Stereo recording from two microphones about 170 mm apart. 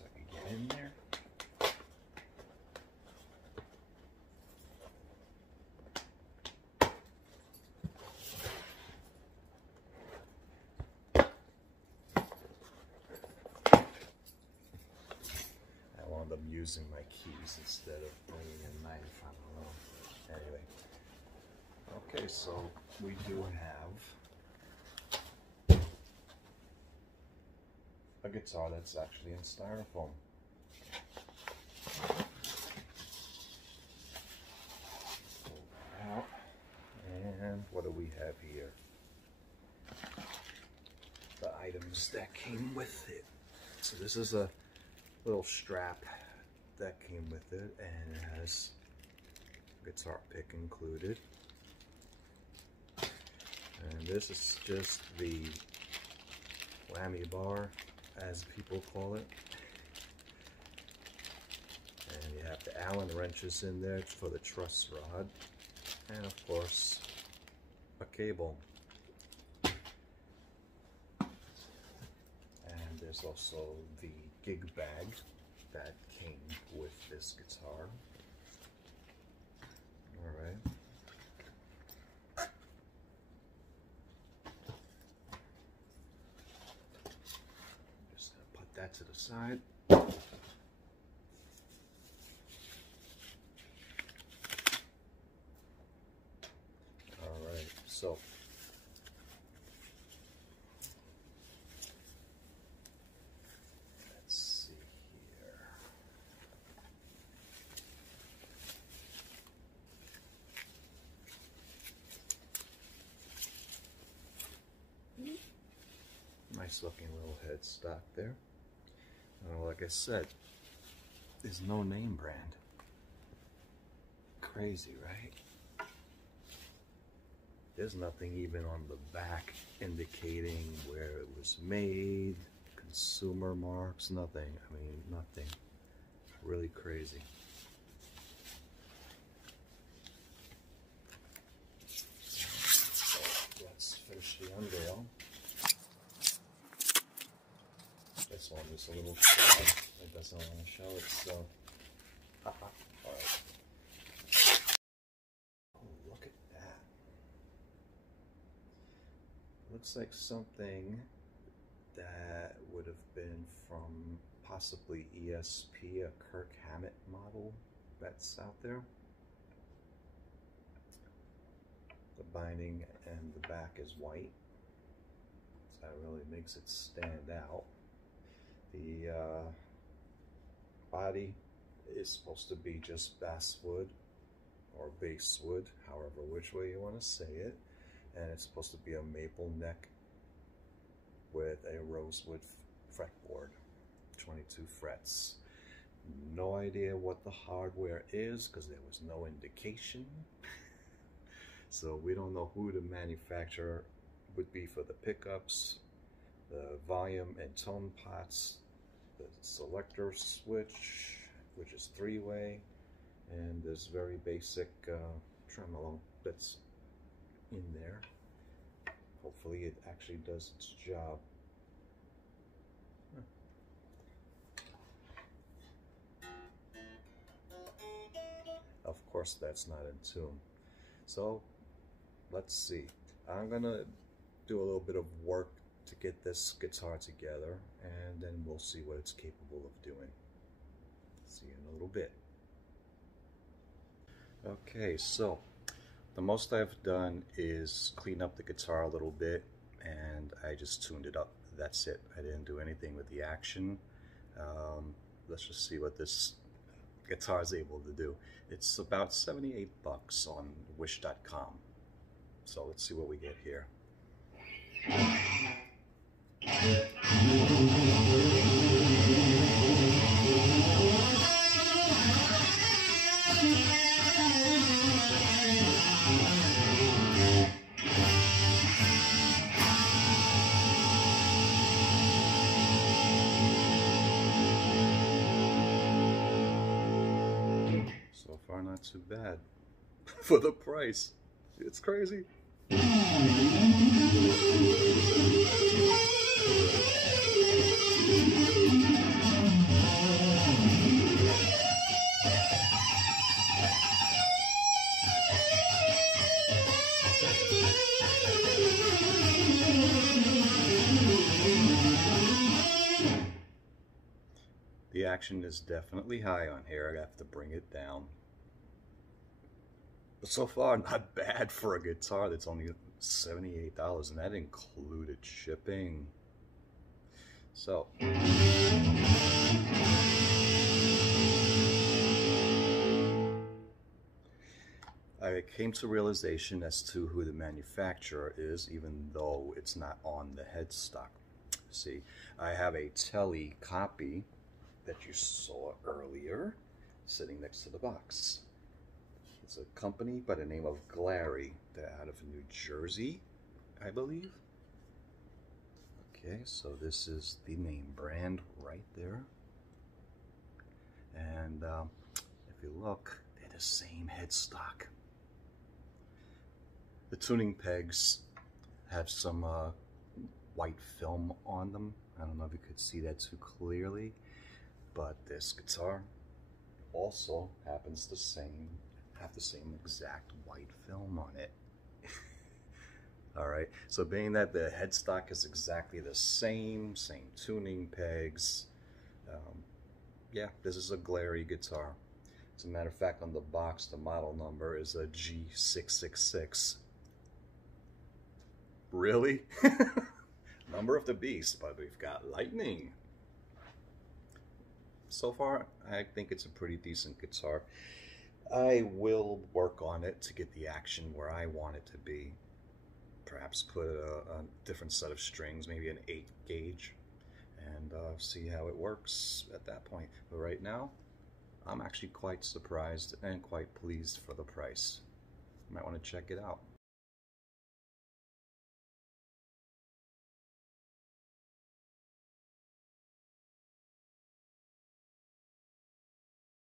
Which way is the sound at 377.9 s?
5° right (ahead or behind).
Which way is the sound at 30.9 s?
5° right (ahead or behind).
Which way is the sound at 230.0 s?
15° left (ahead or behind).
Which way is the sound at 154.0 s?
5° right (ahead or behind).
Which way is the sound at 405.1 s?
Centre (ahead or behind).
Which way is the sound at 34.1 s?
10° right (ahead or behind).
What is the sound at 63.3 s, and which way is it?
Speech, 15° left (ahead or behind).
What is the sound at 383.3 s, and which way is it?
Speech, 5° right (ahead or behind).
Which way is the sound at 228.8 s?
15° left (ahead or behind).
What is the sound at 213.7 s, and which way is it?
Speech, 10° left (ahead or behind).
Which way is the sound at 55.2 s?
5° right (ahead or behind).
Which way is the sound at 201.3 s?
10° left (ahead or behind).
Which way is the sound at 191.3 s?
15° left (ahead or behind).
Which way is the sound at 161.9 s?
15° left (ahead or behind).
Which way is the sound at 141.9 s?
5° right (ahead or behind).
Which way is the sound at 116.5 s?
10° left (ahead or behind).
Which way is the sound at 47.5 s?
15° left (ahead or behind).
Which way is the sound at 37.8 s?
15° left (ahead or behind).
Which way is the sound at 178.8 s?
15° left (ahead or behind).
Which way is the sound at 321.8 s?
Centre (ahead or behind).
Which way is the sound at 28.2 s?
15° left (ahead or behind).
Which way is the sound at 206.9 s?
10° left (ahead or behind).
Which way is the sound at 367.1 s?
Centre (ahead or behind).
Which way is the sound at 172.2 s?
10° left (ahead or behind).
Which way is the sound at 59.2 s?
5° right (ahead or behind).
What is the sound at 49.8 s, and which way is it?
Speech, 15° left (ahead or behind).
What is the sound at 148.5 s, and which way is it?
Speech, 10° left (ahead or behind).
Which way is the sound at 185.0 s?
15° left (ahead or behind).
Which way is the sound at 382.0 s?
5° right (ahead or behind).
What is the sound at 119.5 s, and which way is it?
Speech, 15° left (ahead or behind).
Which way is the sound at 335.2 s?
Centre (ahead or behind).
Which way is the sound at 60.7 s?
5° right (ahead or behind).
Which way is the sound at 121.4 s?
20° left (ahead or behind).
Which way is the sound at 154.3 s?
10° left (ahead or behind).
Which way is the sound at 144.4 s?
Centre (ahead or behind).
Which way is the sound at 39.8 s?
5° right (ahead or behind).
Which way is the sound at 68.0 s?
15° left (ahead or behind).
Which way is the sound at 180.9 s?
10° left (ahead or behind).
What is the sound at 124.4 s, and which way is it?
Speech, 20° left (ahead or behind).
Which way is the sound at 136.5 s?
15° left (ahead or behind).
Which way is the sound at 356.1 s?
5° left (ahead or behind).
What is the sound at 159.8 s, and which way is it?
Speech, 15° left (ahead or behind).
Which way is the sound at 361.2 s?
5° left (ahead or behind).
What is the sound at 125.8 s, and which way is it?
Stir, 5° right (ahead or behind).